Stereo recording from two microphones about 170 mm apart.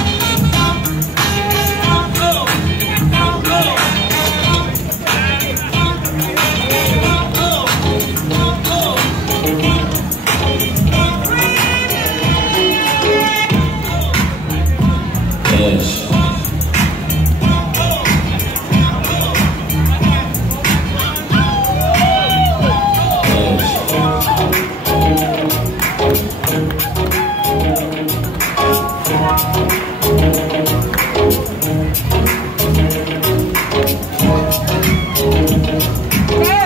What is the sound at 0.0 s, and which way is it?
Music, 25° left (ahead or behind).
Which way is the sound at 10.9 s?
40° left (ahead or behind).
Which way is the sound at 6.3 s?
35° left (ahead or behind).